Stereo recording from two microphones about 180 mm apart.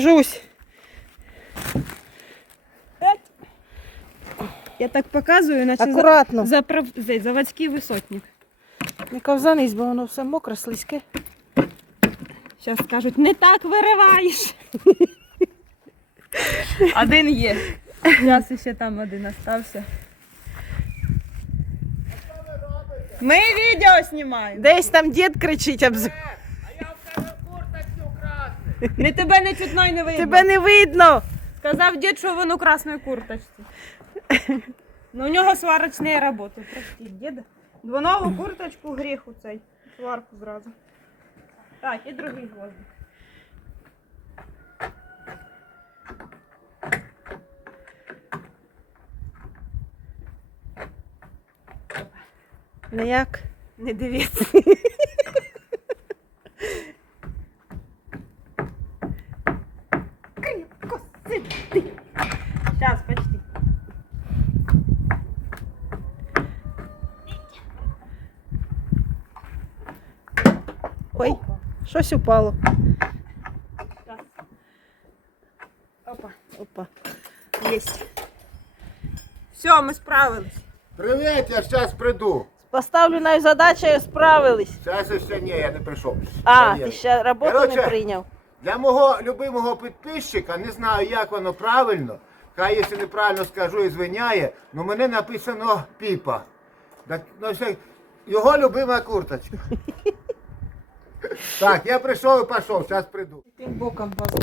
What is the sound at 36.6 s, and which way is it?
Speech, 10° right (ahead or behind).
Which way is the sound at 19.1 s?
55° right (ahead or behind).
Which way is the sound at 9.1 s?
10° left (ahead or behind).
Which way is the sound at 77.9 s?
35° left (ahead or behind).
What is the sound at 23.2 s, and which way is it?
A woman's voice, 60° right (ahead or behind).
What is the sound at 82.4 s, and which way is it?
Speech, 5° left (ahead or behind).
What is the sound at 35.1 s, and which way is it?
Speech, 35° right (ahead or behind).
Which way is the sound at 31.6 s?
40° right (ahead or behind).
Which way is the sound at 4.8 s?
50° left (ahead or behind).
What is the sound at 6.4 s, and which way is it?
Speech, 40° left (ahead or behind).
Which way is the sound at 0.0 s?
Centre (ahead or behind).